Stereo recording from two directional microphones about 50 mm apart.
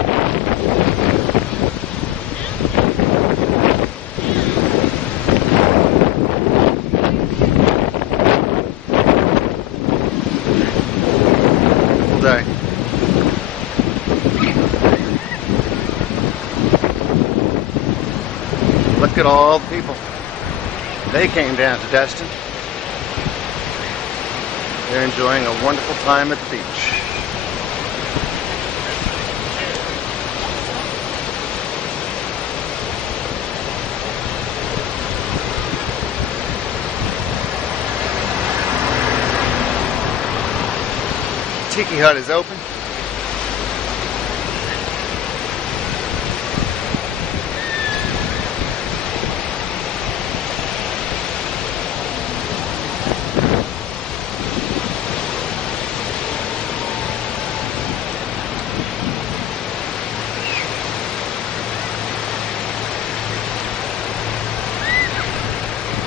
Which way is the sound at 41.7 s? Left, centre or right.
Centre.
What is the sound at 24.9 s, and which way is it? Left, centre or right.
Speech, centre.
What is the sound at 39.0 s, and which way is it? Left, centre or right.
Vehicle, right.